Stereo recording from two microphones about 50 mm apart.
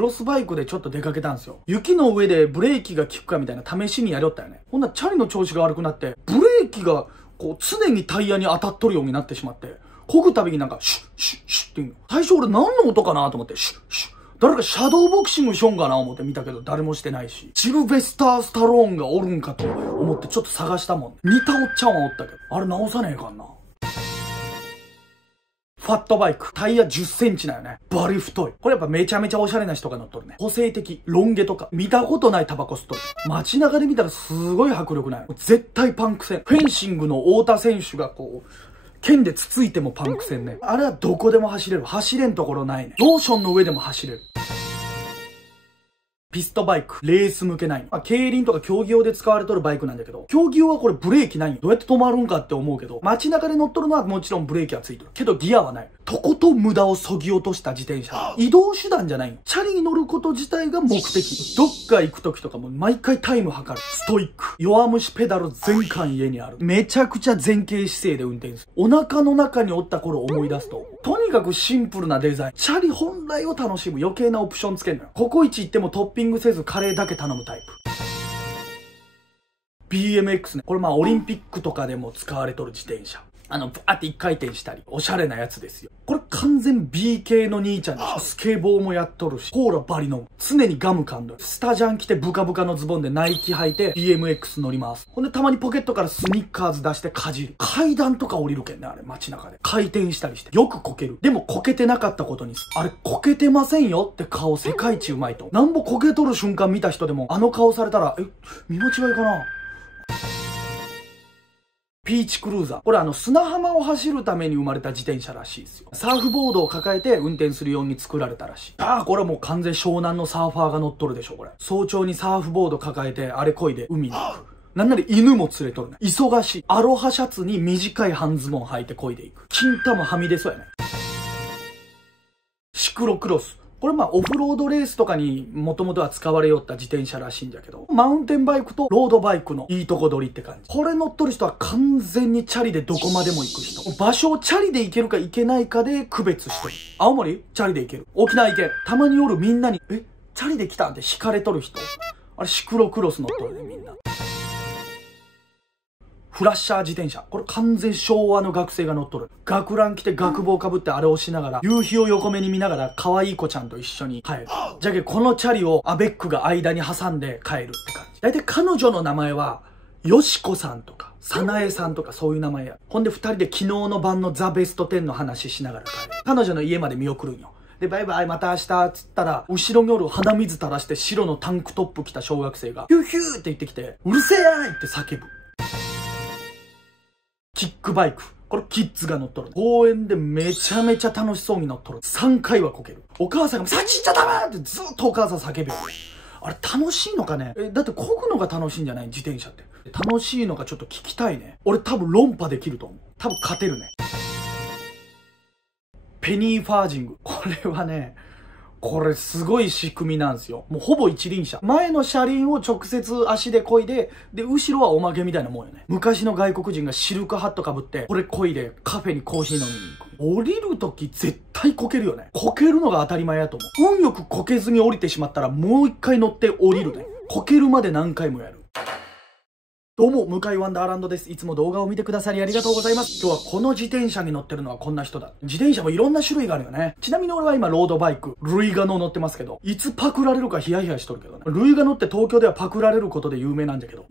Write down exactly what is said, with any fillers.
クロスバイクでちょっと出かけたんですよ。雪の上でブレーキが効くかみたいな試しにやりよったよね。ほんならチャリの調子が悪くなって、ブレーキがこう常にタイヤに当たっとるようになってしまって、漕ぐたびになんかシュッシュッシュッって言うの。最初俺何の音かなと思って、シュッシュッ。誰かシャドーボクシングしよんかな思って見たけど誰もしてないし、シルベスター・スタローンがおるんかと思ってちょっと探したもんね。似たおっちゃんはおったけど、あれ直さねえかんな。ファットバイク。タイヤじゅっセンチだよね。バリ太い。これやっぱめちゃめちゃオシャレな人が乗っとるね。個性的。ロン毛とか。見たことないタバコ吸っとる。街中で見たらすごい迫力ない。絶対パンクせん。フェンシングの太田選手がこう、剣でつついてもパンクせんね。あれはどこでも走れる。走れんところないね。ローションの上でも走れる。ピストバイク。レース向けないの。まあ、競輪とか競技用で使われとるバイクなんだけど、競技用はこれブレーキないよ。どうやって止まるんかって思うけど、街中で乗っとるのはもちろんブレーキはついてる。けどギアはない。とことん無駄を削ぎ落とした自転車。移動手段じゃないよ。チャリに乗ること自体が目的。どっか行く時とかも毎回タイム測る。ストイック。弱虫ペダル全巻家にある。めちゃくちゃ前傾姿勢で運転する。お腹の中におった頃を思い出すと、とにかくシンプルなデザイン。チャリ本来を楽しむ。余計なオプションつけるのよ。ココイチ行ってもトッピングせずカレーだけ頼むタイプ。ビーエムエックス ね。これまあオリンピックとかでも使われとる自転車。あの、バーって一回転したり、おしゃれなやつですよ。これ完全 ビー 系の兄ちゃんでしょ。スケボーもやっとるし、コーラバリ飲む。常にガム噛んどる。スタジャン着てブカブカのズボンでナイキ履いて ビーエムエックス 乗ります。ほんでたまにポケットからスニッカーズ出してかじる。階段とか降りるけんね、あれ街中で。回転したりして。よくこける。でもこけてなかったことにす。あれこけてませんよって顔世界一うまいと。なんぼこけとる瞬間見た人でもあの顔されたら、え、見間違いかな？ピーチクルーザー。これあの砂浜を走るために生まれた自転車らしいですよ。サーフボードを抱えて運転するように作られたらしい。ああ、これはもう完全湘南のサーファーが乗っとるでしょ、これ。早朝にサーフボード抱えてあれ漕いで海に行く。なんなら犬も連れとるね。忙しい。アロハシャツに短い半ズボン履いて漕いでいく。金玉はみ出そうやね。シクロクロス。これまあオフロードレースとかにもともとは使われよった自転車らしいんだけど、マウンテンバイクとロードバイクのいいとこ取りって感じ。これ乗っとる人は完全にチャリでどこまでも行く人。場所をチャリで行けるか行けないかで区別してる。青森チャリで行ける。沖縄行ける。たまに夜みんなに、え、チャリで来たんって惹かれとる人。あれシクロクロス乗っとるね、みんな。フラッシャー自転車。これ完全昭和の学生が乗っとる。学ラン着て学帽かぶってあれをしながら、夕日を横目に見ながら可愛い子ちゃんと一緒に帰る。じゃけこのチャリをアベックが間に挟んで帰るって感じ。だいたい彼女の名前は、よしこさんとか、さなえさんとかそういう名前や。ほんで二人で昨日の晩のザ・ベストテンの話しながら帰る。彼女の家まで見送るんよ。で、バイバイ、また明日、つったら、後ろにおる鼻水垂らして白のタンクトップ着た小学生が、ヒューヒューって言ってきて、うるせえーって叫ぶ。キックバイク。これキッズが乗っとる。公園でめちゃめちゃ楽しそうに乗っとる。さんかいはこける。お母さんが先行っちゃダメってずっとお母さん叫びよる。あれ楽しいのかね？え、だって漕ぐのが楽しいんじゃない？自転車って。楽しいのかちょっと聞きたいね。俺多分論破できると思う。多分勝てるね。ペニーファージング。これはね、これすごい仕組みなんですよ。もうほぼ一輪車。前の車輪を直接足で漕いで、で、後ろはおまけみたいなもんよね。昔の外国人がシルクハットかぶって、これ漕いでカフェにコーヒー飲みに行く。降りるとき絶対こけるよね。こけるのが当たり前やと思う。運よくこけずに降りてしまったらもう一回乗って降りるね。こけるまで何回もやる。どうも、向井ワンダーランドです。いつも動画を見てくださりありがとうございます。今日はこの自転車に乗ってるのはこんな人だ。自転車もいろんな種類があるよね。ちなみに俺は今ロードバイク、ルイガノ乗ってますけど、いつパクられるかヒヤヒヤしとるけどね。ルイガノって東京ではパクられることで有名なんだけど、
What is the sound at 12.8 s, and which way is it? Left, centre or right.
Speech, right.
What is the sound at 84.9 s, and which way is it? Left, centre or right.
Speech, right.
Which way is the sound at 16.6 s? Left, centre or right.
Centre.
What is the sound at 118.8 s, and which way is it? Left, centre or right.
Speech, right.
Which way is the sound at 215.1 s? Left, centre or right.
Centre.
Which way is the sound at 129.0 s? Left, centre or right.
Right.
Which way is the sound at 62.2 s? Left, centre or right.
Right.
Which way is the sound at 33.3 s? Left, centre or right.
Right.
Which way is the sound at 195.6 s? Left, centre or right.
Centre.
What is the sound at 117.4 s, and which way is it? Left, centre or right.
Speech, centre.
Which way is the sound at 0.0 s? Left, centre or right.
Right.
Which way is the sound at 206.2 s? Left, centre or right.
Right.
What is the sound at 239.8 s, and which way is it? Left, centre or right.
Speech, right.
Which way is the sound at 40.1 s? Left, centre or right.
Centre.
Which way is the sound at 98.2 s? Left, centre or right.
Right.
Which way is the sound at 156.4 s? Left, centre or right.
Right.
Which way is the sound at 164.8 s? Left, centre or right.
Right.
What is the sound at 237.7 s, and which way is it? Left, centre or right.
Speech, right.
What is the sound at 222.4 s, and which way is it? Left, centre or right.
Speech, centre.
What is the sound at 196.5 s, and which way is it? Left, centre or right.
Speech, centre.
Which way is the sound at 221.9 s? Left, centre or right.
Right.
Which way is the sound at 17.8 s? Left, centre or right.
Right.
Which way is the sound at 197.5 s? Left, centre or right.
Right.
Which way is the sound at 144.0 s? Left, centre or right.
Right.